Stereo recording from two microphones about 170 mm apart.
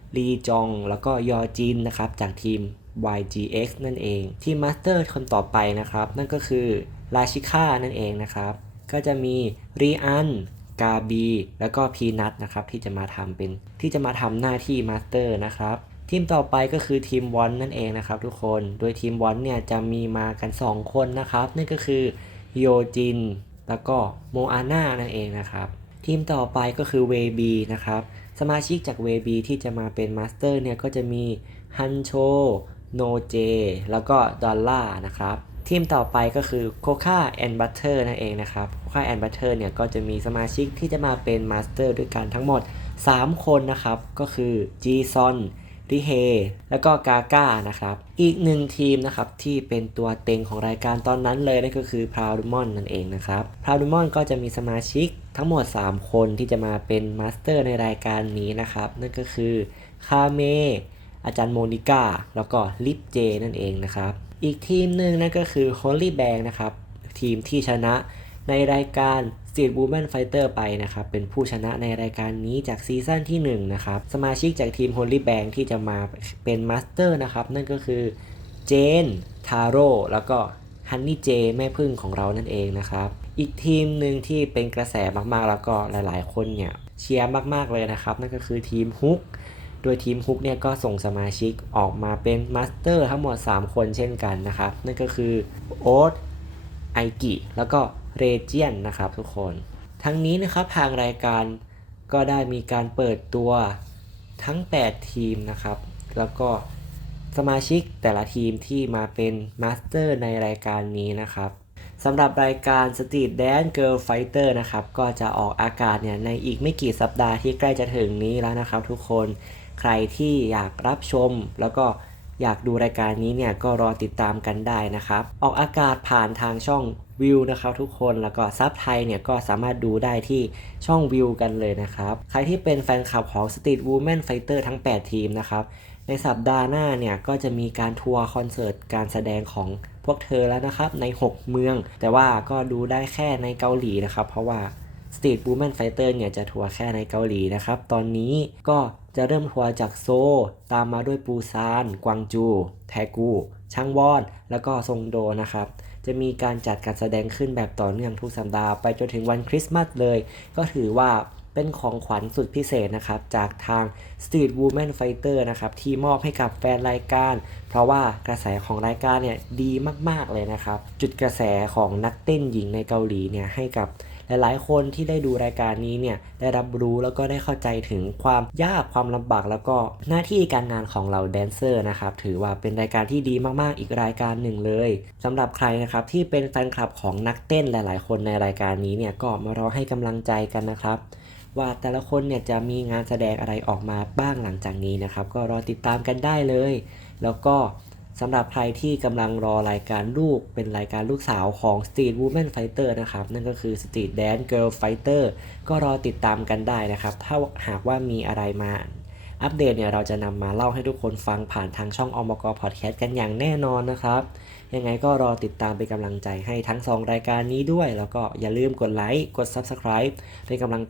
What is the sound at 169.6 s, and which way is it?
Speech, 40° right (ahead or behind).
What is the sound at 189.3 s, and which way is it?
Speech, 50° right (ahead or behind).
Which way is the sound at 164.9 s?
35° right (ahead or behind).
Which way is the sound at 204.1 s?
55° right (ahead or behind).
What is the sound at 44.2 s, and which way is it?
Speech, 30° right (ahead or behind).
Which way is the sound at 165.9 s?
50° right (ahead or behind).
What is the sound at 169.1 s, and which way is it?
Speech, 55° right (ahead or behind).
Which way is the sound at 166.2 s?
35° right (ahead or behind).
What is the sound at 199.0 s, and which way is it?
Speech, 35° right (ahead or behind).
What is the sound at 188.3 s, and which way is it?
Speech, 35° right (ahead or behind).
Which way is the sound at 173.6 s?
30° right (ahead or behind).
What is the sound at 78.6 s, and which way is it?
Speech, 55° right (ahead or behind).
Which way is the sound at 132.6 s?
35° right (ahead or behind).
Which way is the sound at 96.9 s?
30° right (ahead or behind).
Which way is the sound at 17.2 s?
45° right (ahead or behind).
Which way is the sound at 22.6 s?
35° right (ahead or behind).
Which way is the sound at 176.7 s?
30° right (ahead or behind).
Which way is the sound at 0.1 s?
35° right (ahead or behind).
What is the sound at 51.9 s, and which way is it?
Speech, 55° right (ahead or behind).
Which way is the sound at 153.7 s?
50° right (ahead or behind).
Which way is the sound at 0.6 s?
45° right (ahead or behind).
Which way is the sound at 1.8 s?
35° right (ahead or behind).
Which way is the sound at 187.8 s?
55° right (ahead or behind).